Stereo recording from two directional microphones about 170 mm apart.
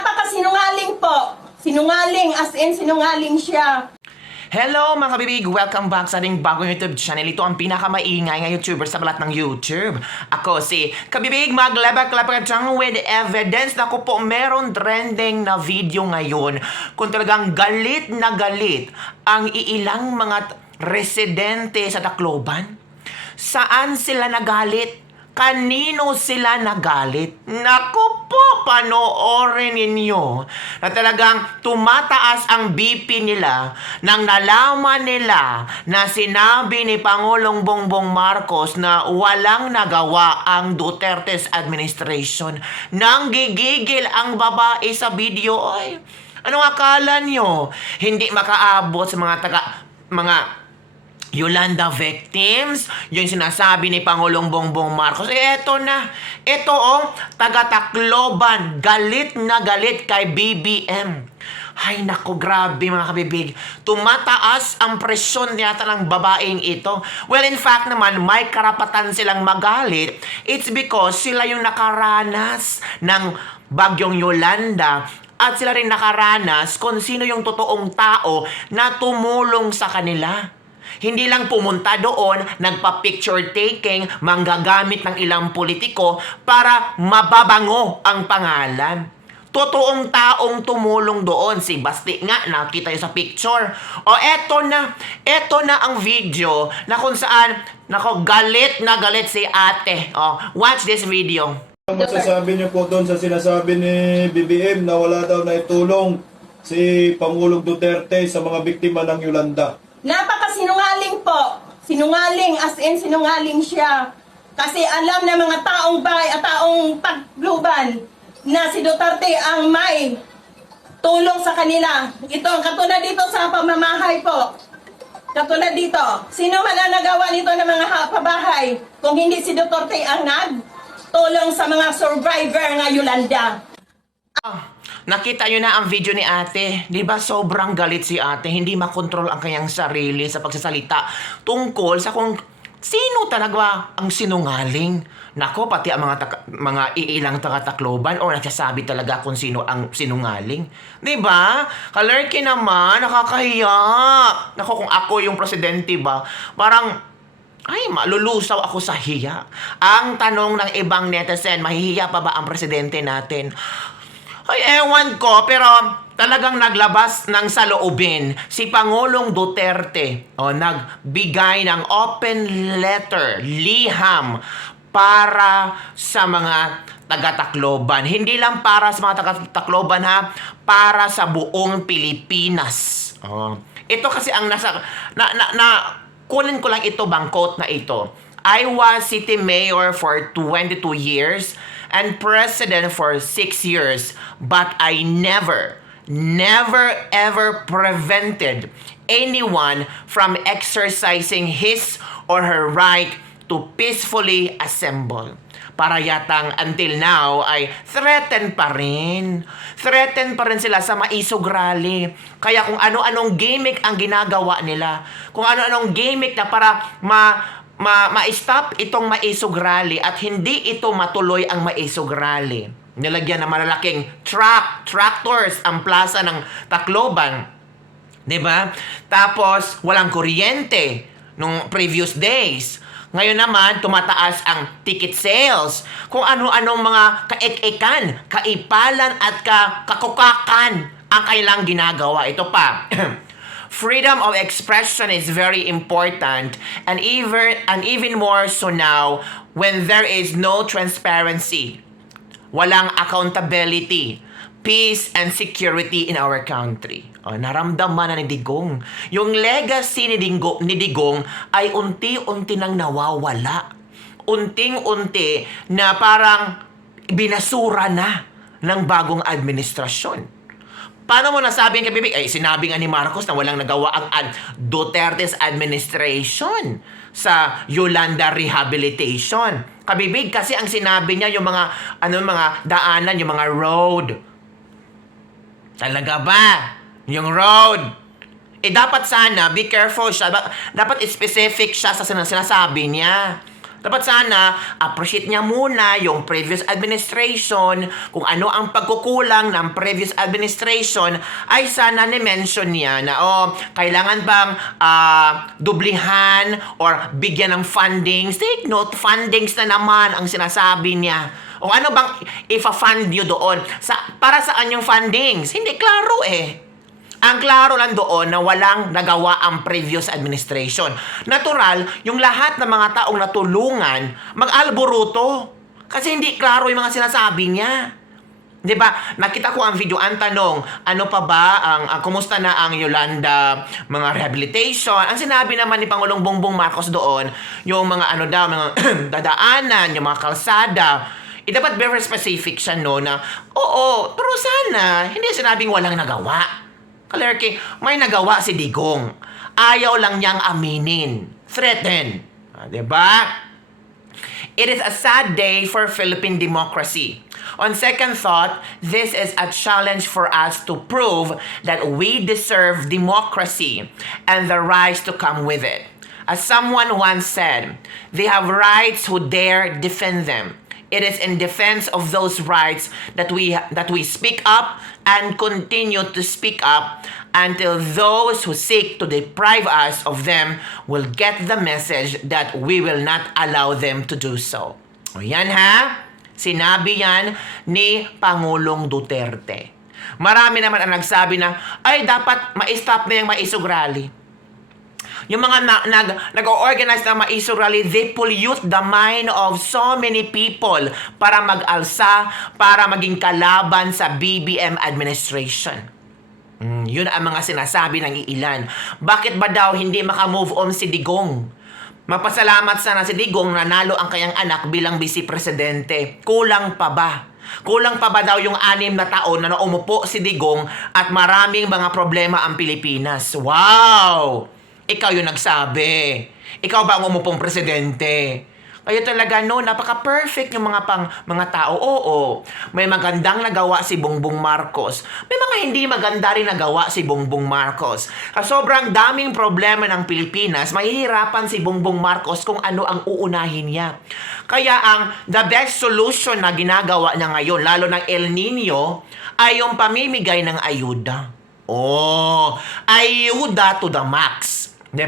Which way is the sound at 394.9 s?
5° left (ahead or behind).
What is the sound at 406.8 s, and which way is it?
A woman's voice, 5° left (ahead or behind).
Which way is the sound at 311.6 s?
5° left (ahead or behind).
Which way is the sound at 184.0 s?
10° left (ahead or behind).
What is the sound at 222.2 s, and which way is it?
Speech, 5° left (ahead or behind).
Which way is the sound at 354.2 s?
10° left (ahead or behind).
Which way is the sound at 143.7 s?
5° left (ahead or behind).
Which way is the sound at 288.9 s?
5° left (ahead or behind).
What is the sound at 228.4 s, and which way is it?
Speech, 5° left (ahead or behind).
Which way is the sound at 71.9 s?
5° left (ahead or behind).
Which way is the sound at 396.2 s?
5° left (ahead or behind).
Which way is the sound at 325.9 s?
10° left (ahead or behind).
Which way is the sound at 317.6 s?
5° left (ahead or behind).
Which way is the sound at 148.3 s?
5° left (ahead or behind).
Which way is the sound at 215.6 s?
5° left (ahead or behind).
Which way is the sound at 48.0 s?
5° left (ahead or behind).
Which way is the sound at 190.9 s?
5° left (ahead or behind).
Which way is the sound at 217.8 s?
5° left (ahead or behind).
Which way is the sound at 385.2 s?
10° left (ahead or behind).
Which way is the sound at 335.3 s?
5° left (ahead or behind).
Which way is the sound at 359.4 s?
10° left (ahead or behind).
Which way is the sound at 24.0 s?
5° left (ahead or behind).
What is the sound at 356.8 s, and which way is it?
A man's voice, 10° left (ahead or behind).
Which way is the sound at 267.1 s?
5° left (ahead or behind).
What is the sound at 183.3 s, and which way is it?
Speech, 30° right (ahead or behind).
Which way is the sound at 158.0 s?
5° left (ahead or behind).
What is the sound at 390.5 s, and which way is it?
A woman's voice, 5° left (ahead or behind).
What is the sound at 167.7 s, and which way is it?
Speech, 5° left (ahead or behind).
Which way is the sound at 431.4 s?
5° left (ahead or behind).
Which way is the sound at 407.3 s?
10° left (ahead or behind).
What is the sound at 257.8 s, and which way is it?
A man's voice, 5° left (ahead or behind).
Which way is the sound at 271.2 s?
5° left (ahead or behind).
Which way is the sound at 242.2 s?
5° left (ahead or behind).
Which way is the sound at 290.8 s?
5° left (ahead or behind).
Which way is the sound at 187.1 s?
5° left (ahead or behind).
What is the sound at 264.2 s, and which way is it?
Speech, 10° left (ahead or behind).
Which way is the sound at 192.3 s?
5° left (ahead or behind).